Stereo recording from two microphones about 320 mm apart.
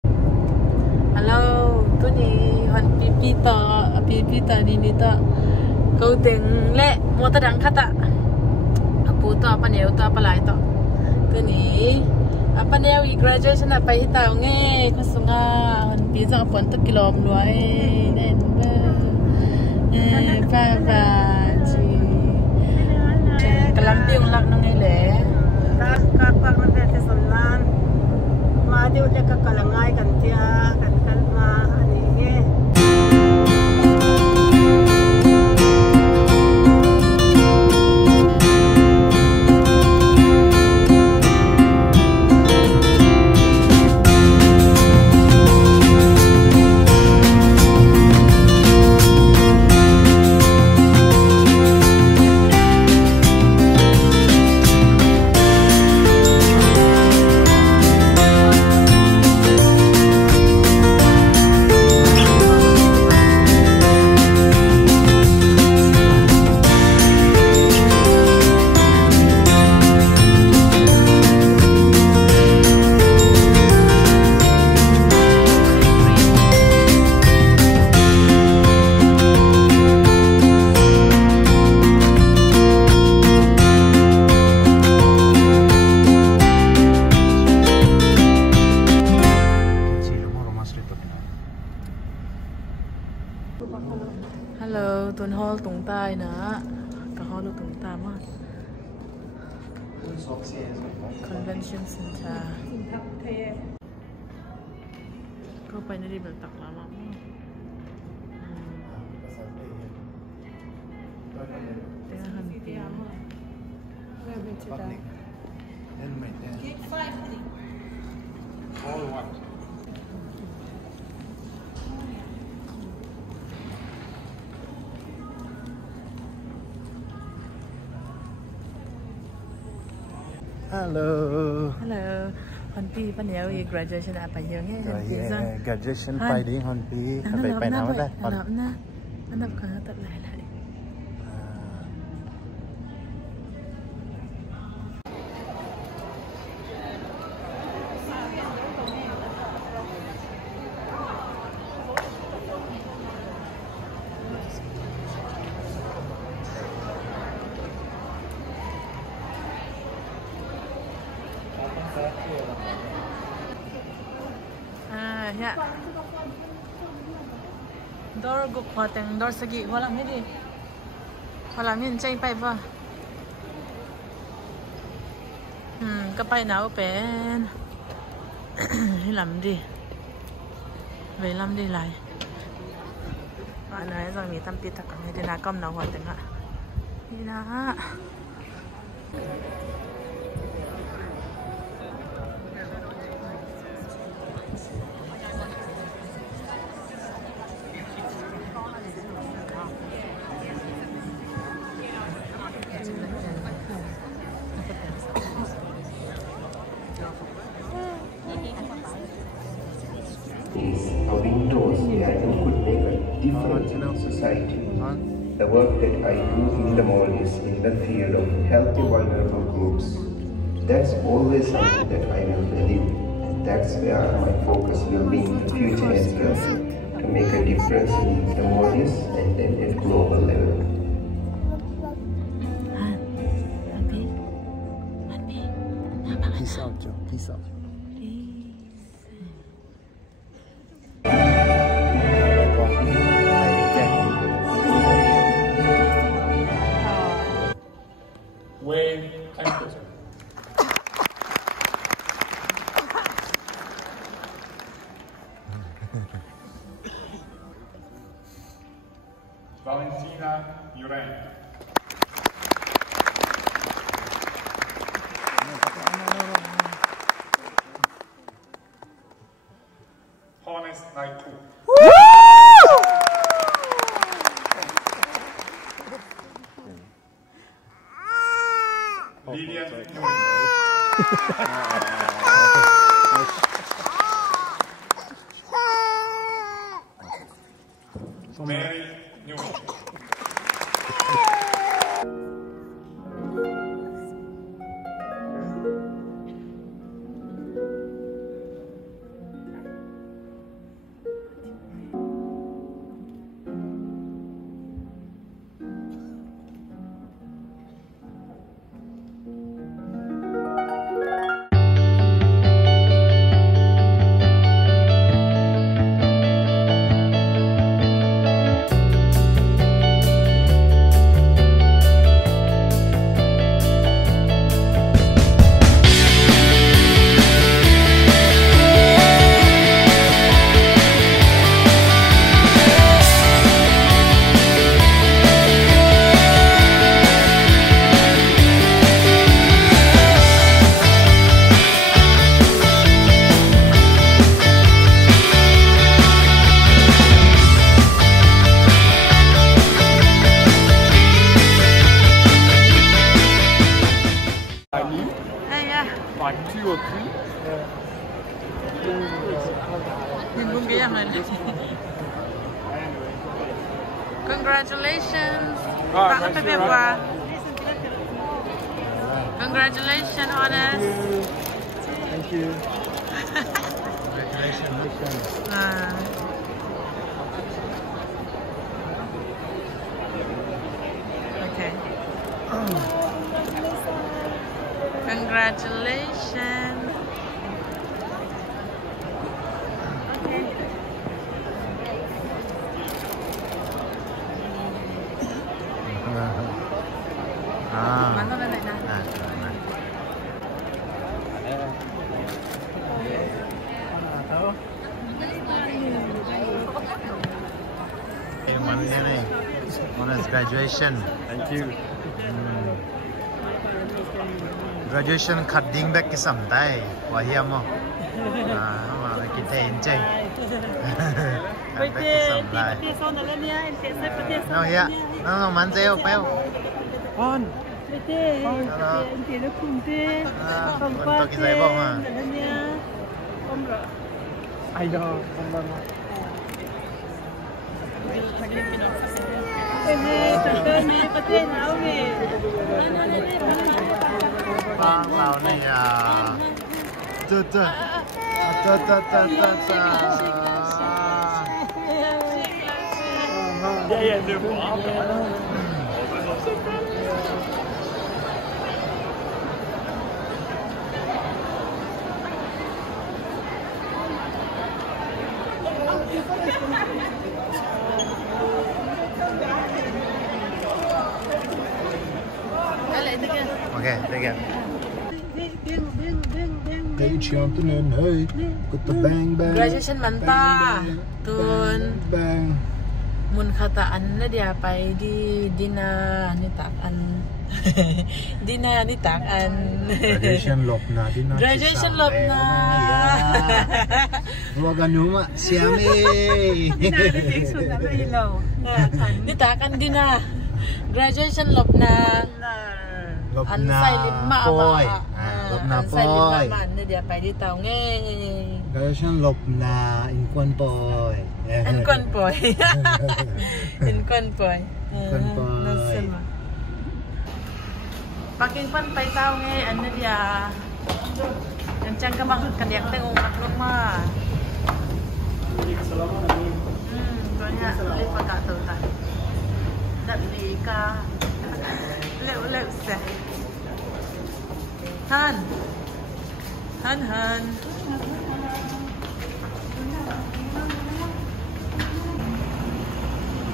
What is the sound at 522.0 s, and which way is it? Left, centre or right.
Speech, centre.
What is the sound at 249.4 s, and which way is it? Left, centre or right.
Music, centre.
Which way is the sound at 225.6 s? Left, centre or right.
Left.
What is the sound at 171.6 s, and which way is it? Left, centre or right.
Speech, centre.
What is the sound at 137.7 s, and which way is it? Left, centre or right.
Speech, centre.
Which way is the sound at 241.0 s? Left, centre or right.
Left.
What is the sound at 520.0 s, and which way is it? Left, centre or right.
Speech, centre.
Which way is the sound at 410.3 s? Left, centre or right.
Centre.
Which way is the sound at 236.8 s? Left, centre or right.
Centre.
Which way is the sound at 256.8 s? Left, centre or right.
Left.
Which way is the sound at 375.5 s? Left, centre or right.
Centre.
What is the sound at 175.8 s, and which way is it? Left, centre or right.
Speech, centre.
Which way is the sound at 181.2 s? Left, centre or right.
Centre.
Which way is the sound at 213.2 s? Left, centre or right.
Left.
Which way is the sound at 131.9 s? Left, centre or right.
Centre.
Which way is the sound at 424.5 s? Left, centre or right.
Centre.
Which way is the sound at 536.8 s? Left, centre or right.
Centre.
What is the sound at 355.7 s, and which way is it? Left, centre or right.
Speech, centre.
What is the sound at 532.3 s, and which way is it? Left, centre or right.
Speech, centre.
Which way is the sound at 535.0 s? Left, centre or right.
Centre.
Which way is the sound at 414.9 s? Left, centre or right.
Centre.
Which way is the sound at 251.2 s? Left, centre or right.
Centre.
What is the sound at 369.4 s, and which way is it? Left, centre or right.
Speech, centre.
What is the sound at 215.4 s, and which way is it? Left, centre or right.
Speech, left.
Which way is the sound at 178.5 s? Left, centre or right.
Centre.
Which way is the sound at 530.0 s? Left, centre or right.
Centre.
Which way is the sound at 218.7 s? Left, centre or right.
Centre.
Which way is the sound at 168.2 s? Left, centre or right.
Centre.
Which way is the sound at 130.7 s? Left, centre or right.
Centre.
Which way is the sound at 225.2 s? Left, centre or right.
Centre.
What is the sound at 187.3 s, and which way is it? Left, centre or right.
Speech, centre.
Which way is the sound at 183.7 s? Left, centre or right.
Centre.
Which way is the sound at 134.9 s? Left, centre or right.
Centre.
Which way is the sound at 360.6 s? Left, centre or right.
Centre.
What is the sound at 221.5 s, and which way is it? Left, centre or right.
Speech, left.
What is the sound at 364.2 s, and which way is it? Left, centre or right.
Speech, centre.